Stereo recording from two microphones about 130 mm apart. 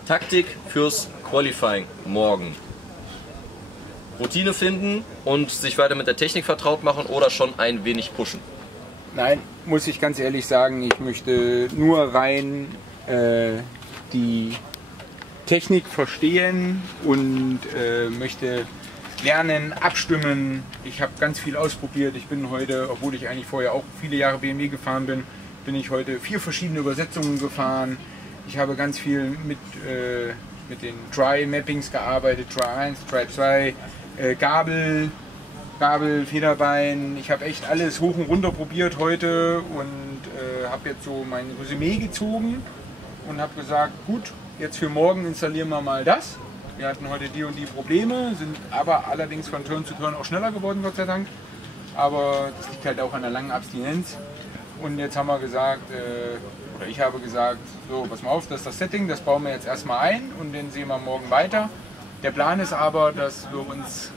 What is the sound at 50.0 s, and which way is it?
Speech, 5° left (ahead or behind).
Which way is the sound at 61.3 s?
5° left (ahead or behind).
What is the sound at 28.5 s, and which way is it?
Speech, 10° left (ahead or behind).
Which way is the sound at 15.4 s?
30° right (ahead or behind).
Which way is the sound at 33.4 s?
10° left (ahead or behind).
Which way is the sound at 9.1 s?
20° right (ahead or behind).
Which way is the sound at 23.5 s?
10° left (ahead or behind).